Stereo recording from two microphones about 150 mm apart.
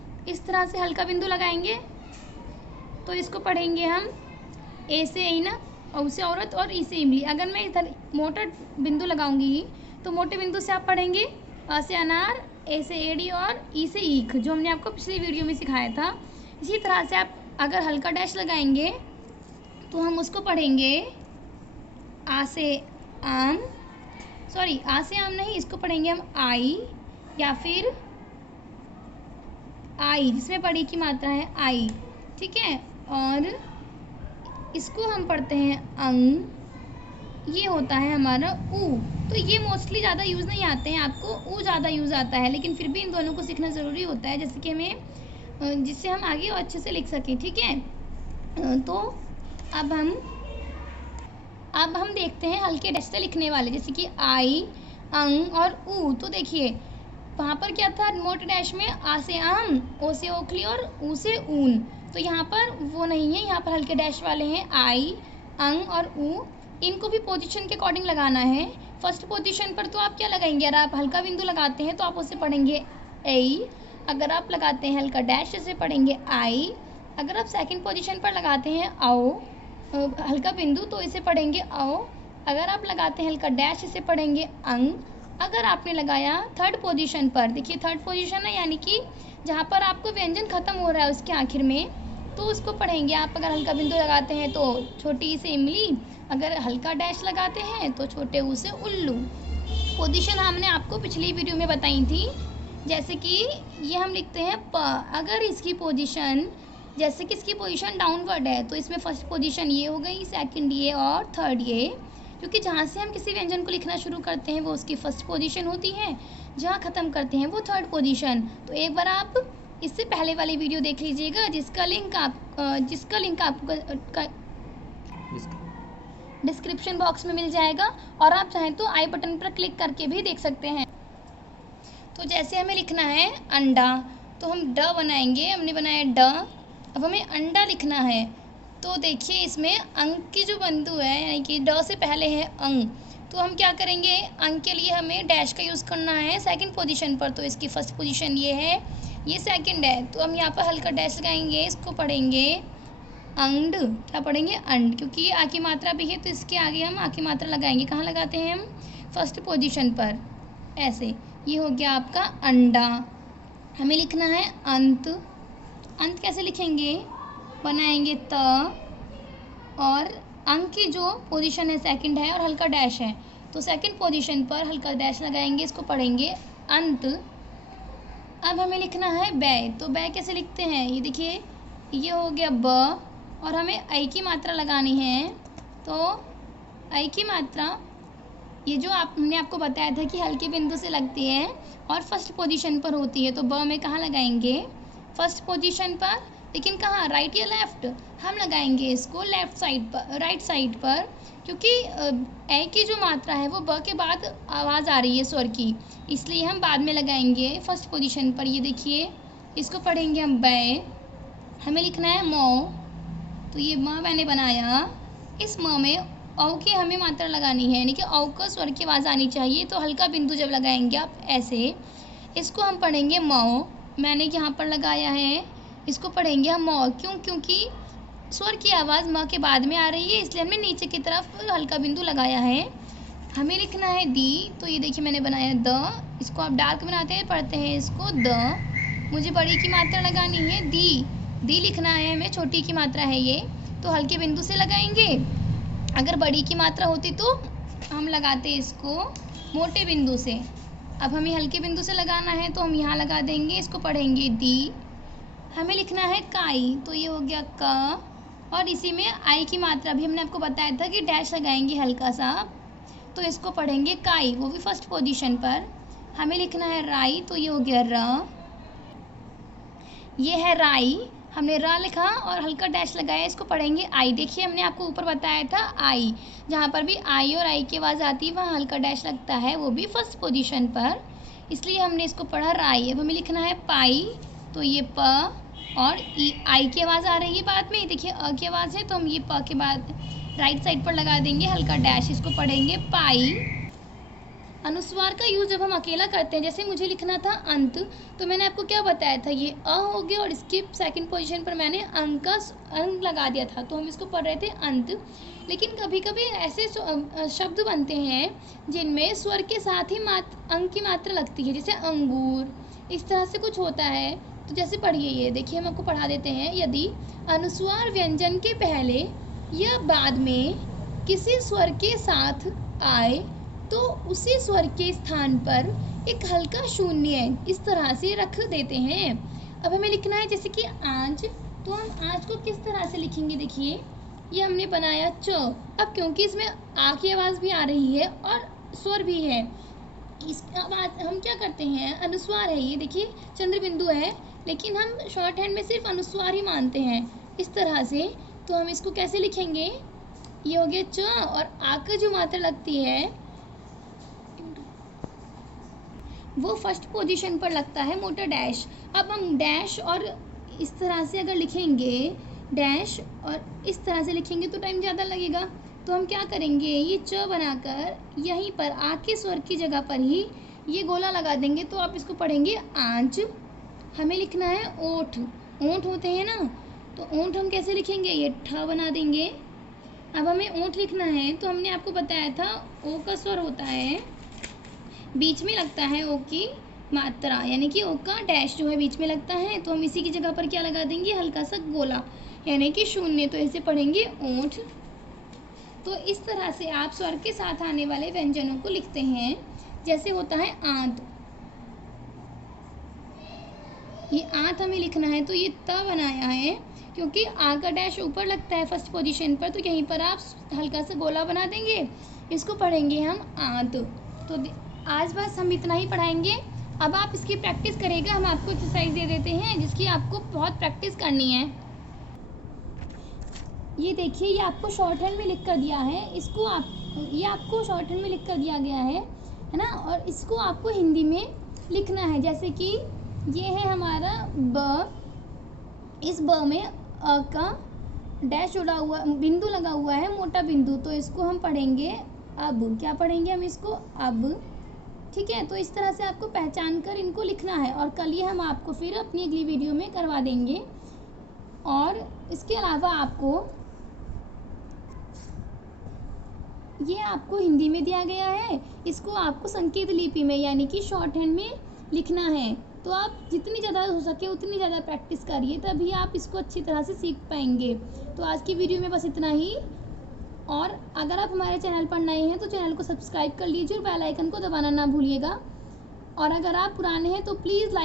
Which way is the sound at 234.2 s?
70° right (ahead or behind).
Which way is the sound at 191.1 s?
45° right (ahead or behind).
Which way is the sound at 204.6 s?
55° right (ahead or behind).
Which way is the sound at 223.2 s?
60° right (ahead or behind).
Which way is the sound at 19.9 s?
65° right (ahead or behind).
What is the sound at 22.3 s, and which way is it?
A woman's voice, 55° right (ahead or behind).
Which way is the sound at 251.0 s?
55° right (ahead or behind).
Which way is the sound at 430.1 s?
40° right (ahead or behind).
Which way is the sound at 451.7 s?
40° right (ahead or behind).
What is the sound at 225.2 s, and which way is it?
A woman's voice, 55° right (ahead or behind).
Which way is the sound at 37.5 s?
65° right (ahead or behind).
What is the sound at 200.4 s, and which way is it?
A woman's voice, 55° right (ahead or behind).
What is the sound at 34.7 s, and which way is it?
A woman's voice, 65° right (ahead or behind).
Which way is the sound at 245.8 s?
60° right (ahead or behind).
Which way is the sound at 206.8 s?
60° right (ahead or behind).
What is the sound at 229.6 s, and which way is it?
A woman's voice, 55° right (ahead or behind).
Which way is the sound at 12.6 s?
40° right (ahead or behind).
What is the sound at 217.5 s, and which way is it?
A woman's voice, 55° right (ahead or behind).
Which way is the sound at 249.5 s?
65° right (ahead or behind).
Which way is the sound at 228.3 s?
55° right (ahead or behind).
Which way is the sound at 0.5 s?
40° right (ahead or behind).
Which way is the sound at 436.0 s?
45° right (ahead or behind).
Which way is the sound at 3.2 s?
45° right (ahead or behind).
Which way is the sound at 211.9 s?
70° right (ahead or behind).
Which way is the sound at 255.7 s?
50° right (ahead or behind).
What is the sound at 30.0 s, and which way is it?
A woman's voice, 60° right (ahead or behind).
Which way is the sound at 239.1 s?
60° right (ahead or behind).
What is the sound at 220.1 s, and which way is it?
A woman's voice, 55° right (ahead or behind).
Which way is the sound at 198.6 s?
60° right (ahead or behind).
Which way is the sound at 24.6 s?
60° right (ahead or behind).